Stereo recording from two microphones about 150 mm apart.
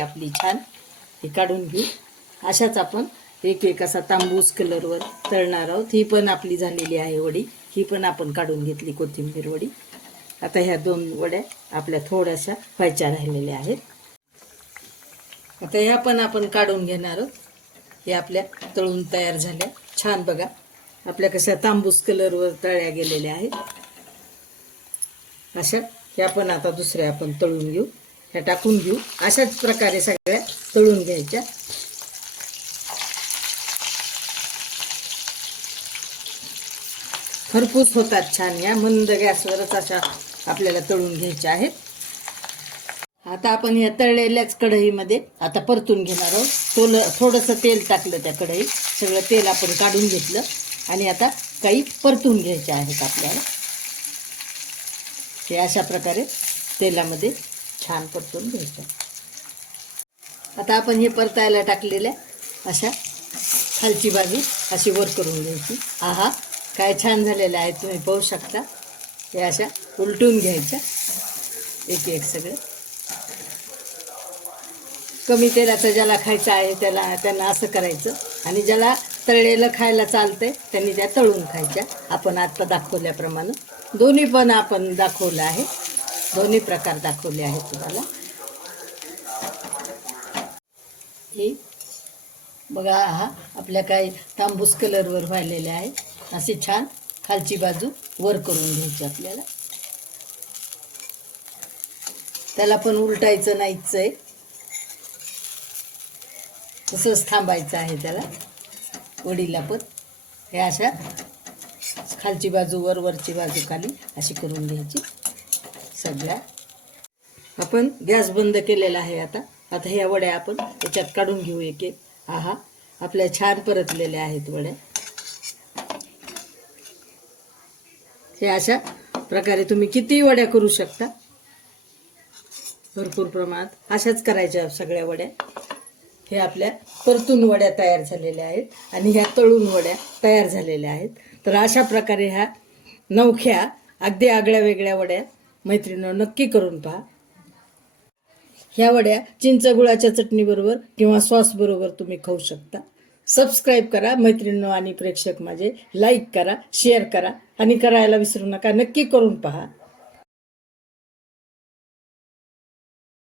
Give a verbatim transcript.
आपली छान हे काढून घेऊ. अशाच आपण एक एक असा तांबूस कलरवर तळणार आहोत. ही पण आपली झालेली आहे वडी. ही पण आपण काढून घेतली कोथिंबीर वडी. आता ह्या दोन वड्या आपल्या थोड्याशा व्हायच्या राहिलेल्या आहेत. आता ह्या पण आपण काढून घेणार आहोत. हे आपल्या तळून तयार झाल्या. छान बघा आपल्या कशा तांबूस कलरवर तळल्या गेलेल्या आहेत. अशा ह्या पण आता दुसऱ्या आपण तळून घेऊ. ह्या टाकून घेऊ. अशाच प्रकारे सगळ्या तळून घ्यायच्या. खरपूस होतात छान. या मंद गॅसवरच अशा आपल्याला तळून घ्यायच्या आहेत. आता आपण या तळलेल्याच कढईमध्ये आता परतून घेणार आहोत. थोडं थोडंसं तेल टाकलं त्या कढईत. सगळं तेल आपण काढून घेतलं आणि आता काही परतून घ्यायच्या आहेत आपल्याला. हे अशा प्रकारे तेलामध्ये छान परतून घ्यायचं. आता आपण हे परतायला टाकलेल्या अशा खालची बाजू अशी वर करून घ्यायची. आहा काय छान झालेलं आहे तुम्ही पाहू शकता. हे अशा उलटून घ्यायच्या एक एक सगळं. कमी तेलाचं ज्याला खायचं आहे त्याला त्यांना असं करायचं आणि ज्याला तळलेलं खायला चालतंय त्यांनी त्या तळून खायच्या. आपण आत्ता दाखवल्याप्रमाणे दोन्ही पण आपण दाखवलं आहे. दोन्ही प्रकार दाखवले आहेत तुम्हाला. हे बघा हा आपल्या काही तांबूस कलरवर व्हायलेले आहे. असे छान खालची बाजू वर करून घ्यायची आपल्याला. त्याला पण उलटायचं नाहीच आहे. तसंच थांबायचं आहे त्याला. वडीला पण हे अशा खालची बाजू वर वरची बाजू खाली अशी करून घ्यायची सगळ्या. आपण गॅस बंद केलेला आहे. आता आता ह्या वड्या आपण त्याच्यात काढून घेऊ एक एक. आहा आपल्या छान परतलेल्या आहेत वड्या. हे अशा प्रकारे तुम्ही किती वड्या करू शकता. भरपूर प्रमाणात अशाच करायच्या सगळ्या वड्या. हे आपल्या परतून वड्या तयार झालेल्या आहेत आणि ह्या तळून वड्या तयार झालेल्या आहेत. तर अशा प्रकारे ह्या नवख्या अगदी आगळ्या वेगळ्या वड्या मैत्रिणींनो नक्की करून पहा. ह्या वड्या चिंच गुळाच्या चटणीबरोबर किंवा सॉसबरोबर तुम्ही खाऊ शकता. सबस्क्राईब करा मैत्रिणींनो आणि प्रेक्षक माझे. लाईक करा, शेअर करा आणि करायला विसरू नका. नक्की करून पहा.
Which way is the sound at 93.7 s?
60° right (ahead or behind).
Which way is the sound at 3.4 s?
80° right.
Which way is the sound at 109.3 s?
70° right (ahead or behind).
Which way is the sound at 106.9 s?
70° right (ahead or behind).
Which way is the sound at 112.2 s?
70° right (ahead or behind).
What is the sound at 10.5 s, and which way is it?
Speech, 90° right.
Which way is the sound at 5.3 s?
60° right (ahead or behind).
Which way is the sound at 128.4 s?
90° right.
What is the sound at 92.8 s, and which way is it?
Speech, 55° right (ahead or behind).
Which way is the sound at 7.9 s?
65° right (ahead or behind).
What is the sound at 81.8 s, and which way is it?
Speech, 75° right (ahead or behind).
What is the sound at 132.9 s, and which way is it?
Speech, 90° right.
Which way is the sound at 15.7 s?
60° right (ahead or behind).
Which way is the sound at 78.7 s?
65° right (ahead or behind).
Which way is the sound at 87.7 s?
10° left (ahead or behind).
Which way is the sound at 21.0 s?
90° right.